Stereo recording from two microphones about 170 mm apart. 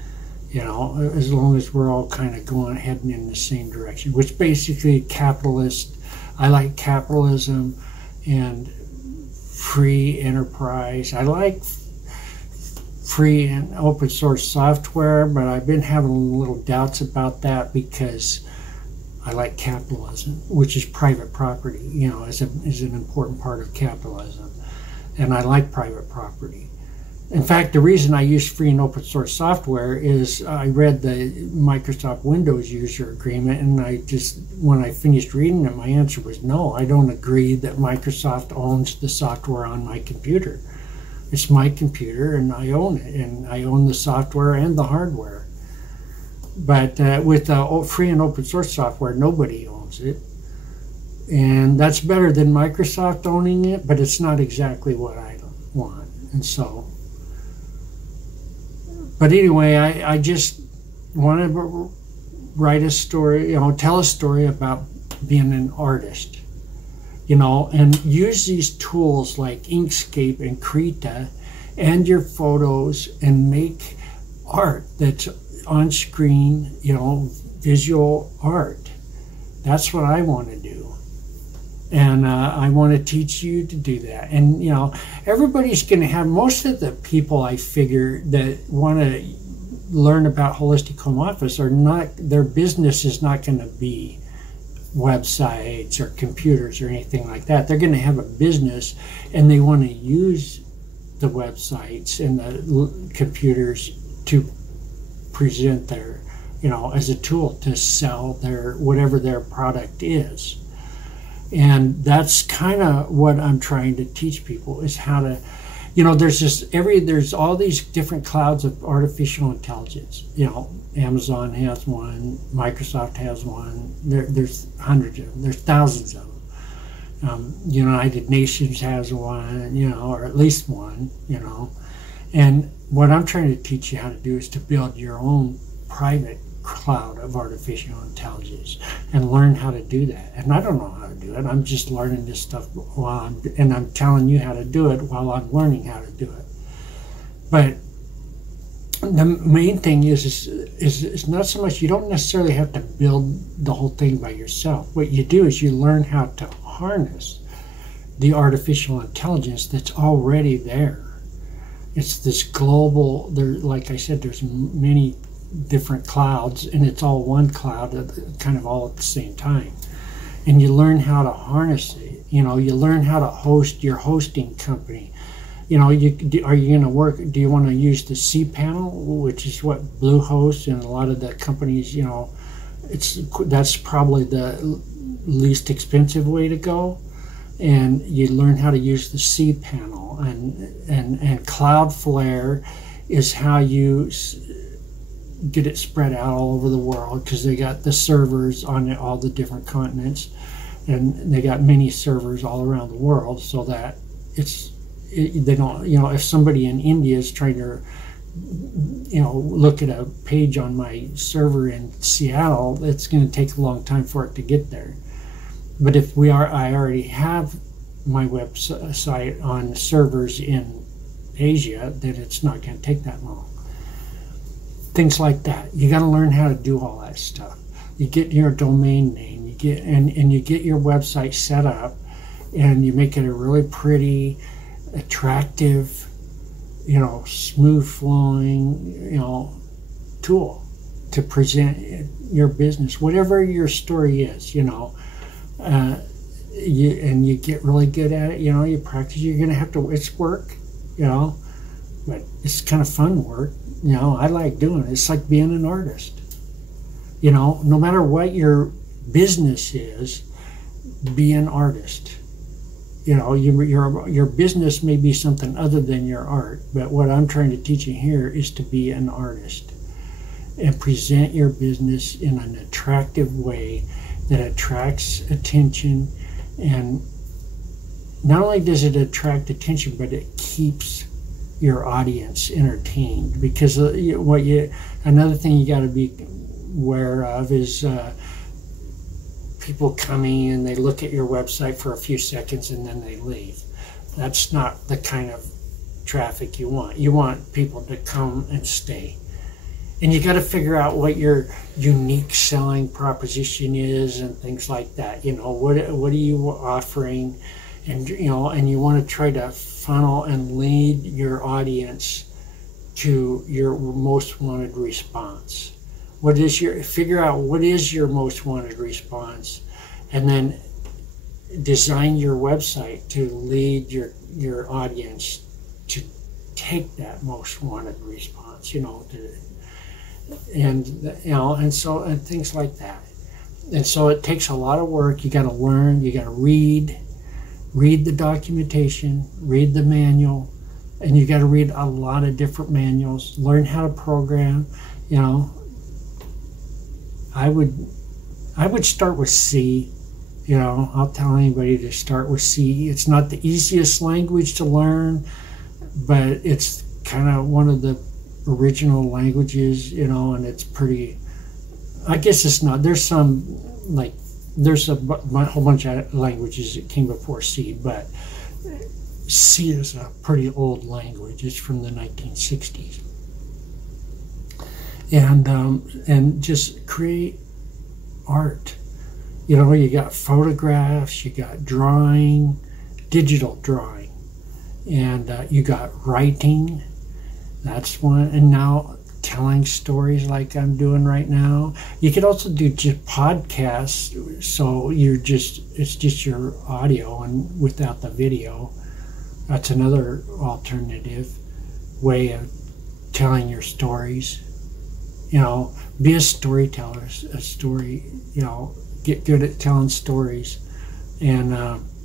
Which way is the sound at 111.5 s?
15° right (ahead or behind).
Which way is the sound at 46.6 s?
20° right (ahead or behind).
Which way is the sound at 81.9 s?
15° right (ahead or behind).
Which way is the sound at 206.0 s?
15° right (ahead or behind).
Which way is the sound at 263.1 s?
15° right (ahead or behind).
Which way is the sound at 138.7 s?
15° right (ahead or behind).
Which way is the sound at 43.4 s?
15° right (ahead or behind).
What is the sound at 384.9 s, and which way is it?
Speech, 15° right (ahead or behind).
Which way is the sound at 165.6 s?
10° right (ahead or behind).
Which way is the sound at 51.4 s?
15° right (ahead or behind).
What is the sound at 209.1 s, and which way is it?
Speech, 15° right (ahead or behind).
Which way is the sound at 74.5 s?
15° right (ahead or behind).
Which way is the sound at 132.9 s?
15° right (ahead or behind).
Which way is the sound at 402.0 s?
15° right (ahead or behind).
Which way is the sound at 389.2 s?
15° right (ahead or behind).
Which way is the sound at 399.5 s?
15° right (ahead or behind).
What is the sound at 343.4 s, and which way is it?
Speech, 15° right (ahead or behind).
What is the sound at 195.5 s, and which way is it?
Speech, 15° right (ahead or behind).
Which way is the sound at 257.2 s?
15° right (ahead or behind).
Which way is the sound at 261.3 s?
15° right (ahead or behind).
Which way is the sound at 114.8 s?
15° right (ahead or behind).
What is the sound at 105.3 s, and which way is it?
Speech, 15° right (ahead or behind).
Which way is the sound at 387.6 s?
15° right (ahead or behind).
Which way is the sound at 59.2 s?
15° right (ahead or behind).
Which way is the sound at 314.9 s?
15° right (ahead or behind).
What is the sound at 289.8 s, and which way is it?
Speech, 15° right (ahead or behind).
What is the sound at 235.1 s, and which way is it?
Speech, 15° right (ahead or behind).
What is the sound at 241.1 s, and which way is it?
Speech, 15° right (ahead or behind).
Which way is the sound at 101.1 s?
15° right (ahead or behind).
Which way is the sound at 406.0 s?
15° right (ahead or behind).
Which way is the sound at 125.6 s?
15° right (ahead or behind).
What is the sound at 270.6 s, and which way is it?
Speech, 15° right (ahead or behind).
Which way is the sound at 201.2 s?
15° right (ahead or behind).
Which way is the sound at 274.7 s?
15° right (ahead or behind).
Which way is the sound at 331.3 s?
15° right (ahead or behind).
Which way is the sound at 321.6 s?
20° right (ahead or behind).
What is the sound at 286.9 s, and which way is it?
Speech, 15° right (ahead or behind).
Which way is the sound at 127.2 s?
15° right (ahead or behind).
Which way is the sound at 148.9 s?
15° right (ahead or behind).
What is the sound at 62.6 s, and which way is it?
Speech, 15° right (ahead or behind).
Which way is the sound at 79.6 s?
15° right (ahead or behind).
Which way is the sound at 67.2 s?
15° right (ahead or behind).